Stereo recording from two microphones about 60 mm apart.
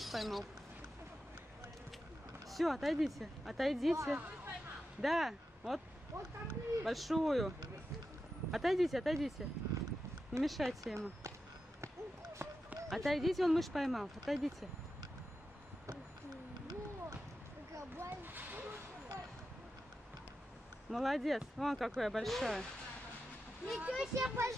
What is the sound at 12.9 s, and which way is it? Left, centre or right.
Speech, centre.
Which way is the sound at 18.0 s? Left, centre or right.
Right.